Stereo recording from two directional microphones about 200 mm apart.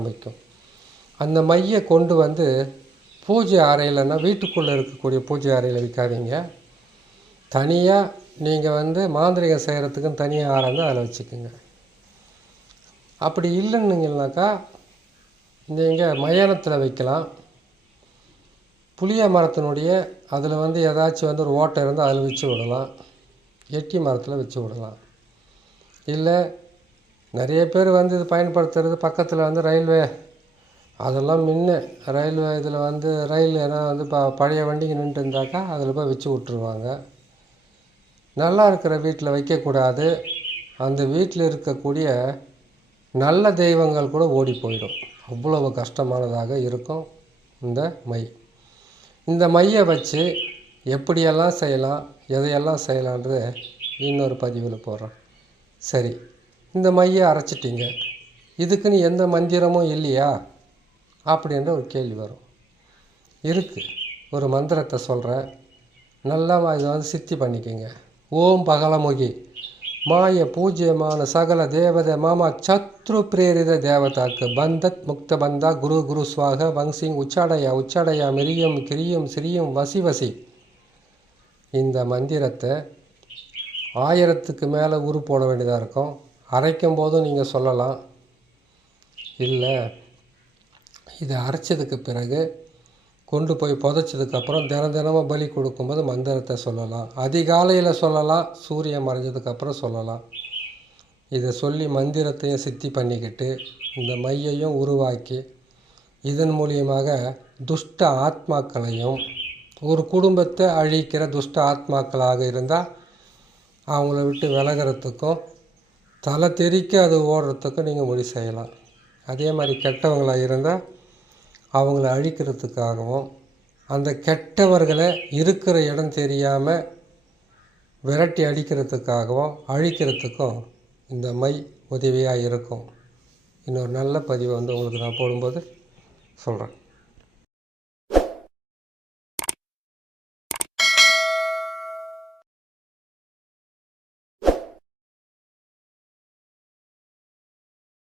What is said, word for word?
வைக்கும். அந்த மையை கொண்டு வந்து பூஜை அறையிலன்னா வீட்டுக்குள்ளே இருக்கக்கூடிய பூஜை அறையில் வைக்காதீங்க. தனியாக நீங்கள் வந்து மாந்திரிகம் செய்கிறதுக்குன்னு தனியாக ஆராய்ந்து அதில் வச்சுக்கோங்க. அப்படி இல்லைன்னுங்கனாக்கா நீங்கள் மயானத்தில் வைக்கலாம். புளிய மரத்தினுடைய அதில் வந்து ஏதாச்சும் வந்து ஒரு ஓட்டை இருந்தால் அதில் வச்சு விடலாம். எட்டி மரத்தில் வச்சு விடலாம். இல்லை நிறைய பேர் வந்து இது பயன்படுத்துறது பக்கத்தில் வந்து ரயில்வே அதெல்லாம் முன்ன ரயில்வே இதில் வந்து ரயில் ஏன்னா வந்து ப பழைய வண்டிங்க நின்றுட்டு இருந்தாக்கா அதில் போய் வச்சு விட்ருவாங்க. நல்லா இருக்கிற வீட்டில் வைக்கக்கூடாது. அந்த வீட்டில் இருக்கக்கூடிய நல்ல தெய்வங்கள் கூட ஓடி போயிடும். அவ்வளவு கஷ்டமானதாக இருக்கும் இந்த மை. இந்த மையை வச்சு எப்படியெல்லாம் செய்யலாம், எதையெல்லாம் செய்யலான்றது இன்னொரு பதிவில் போடுறேன். சரி, இந்த மையை அரைச்சிட்டிங்க, இதுக்குன்னு எந்த மந்திரமும் இல்லையா அப்படின்ற ஒரு கேள்வி வரும். இருக்குது, ஒரு மந்திரத்தை சொல்கிறேன், நல்லா இதை வந்து சித்தி பண்ணிக்கோங்க. ஓம் பகலமுகி மாய பூஜ்யமான சகல தேவதை மாமா சத்ரு பிரேரித தேவதாக்கு பந்தத் முக்த பந்தா குரு குரு ஸ்வாக வங்சிங் உச்சாடையா உச்சாடையா மிரியம் கிரியம் சிரியம் வசி வசி. இந்த மந்திரத்தை ஆயிரத்துக்கு மேலே உரு போட வேண்டியதாக இருக்கும். அரைக்கும் போதும் நீங்கள் சொல்லலாம். இல்லை இதை அரைச்சதுக்கு பிறகு கொண்டு போய் புதைச்சதுக்கப்புறம் தினம் தினமும் பலி கொடுக்கும்போது மந்திரத்தை சொல்லலாம். அதிகாலையில் சொல்லலாம், சூரியன் மறைஞ்சதுக்கப்புறம் சொல்லலாம். இதை சொல்லி மந்திரத்தையும் சித்தி பண்ணிக்கிட்டு இந்த மையையும் உருவாக்கி இதன் மூலியமாக துஷ்ட ஆத்மாக்களையும் ஒரு குடும்பத்தை அழிக்கிற துஷ்ட ஆத்மாக்களாக இருந்தால் அவங்கள விட்டு விலகிறதுக்கும் தலை தெறிக்க அது ஓடுறதுக்கும் நீங்கள் முடி செய்யலாம். அதே மாதிரி கெட்டவங்களாக இருந்தால் அவங்கள அழிக்கிறதுக்காகவும் அந்த கெட்டவர்களை இருக்கிற இடம் தெரியாமல் விரட்டி அடிக்கிறதுக்காகவும் அழிக்கிறதுக்கும் இந்த மை உதவியாக இருக்கும். இன்னொரு நல்ல பதிவை வந்து உங்களுக்கு நான் போடும்போது சொல்கிறேன்.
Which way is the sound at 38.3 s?
20° right (ahead or behind).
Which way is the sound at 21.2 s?
25° right (ahead or behind).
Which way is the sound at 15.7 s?
20° right (ahead or behind).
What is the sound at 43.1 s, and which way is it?
Speech, 15° right (ahead or behind).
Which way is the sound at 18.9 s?
20° right (ahead or behind).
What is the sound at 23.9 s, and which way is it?
Speech, 20° right (ahead or behind).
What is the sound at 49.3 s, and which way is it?
Speech, 20° right (ahead or behind).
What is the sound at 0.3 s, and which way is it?
Speech, 15° right (ahead or behind).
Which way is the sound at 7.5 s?
25° right (ahead or behind).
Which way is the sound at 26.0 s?
25° right (ahead or behind).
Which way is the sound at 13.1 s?
20° right (ahead or behind).